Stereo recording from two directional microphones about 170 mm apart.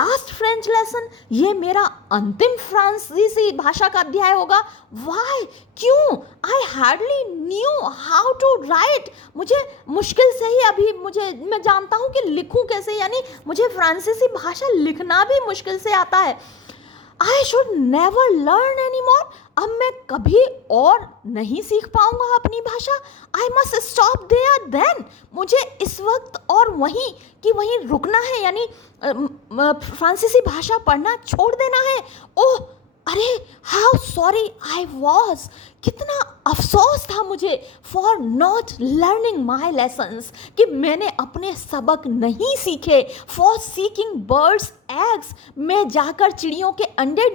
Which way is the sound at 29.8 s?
30° left (ahead or behind).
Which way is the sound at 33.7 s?
45° left (ahead or behind).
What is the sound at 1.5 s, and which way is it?
A woman's voice, 35° left (ahead or behind).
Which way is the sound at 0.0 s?
25° left (ahead or behind).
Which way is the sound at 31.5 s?
35° left (ahead or behind).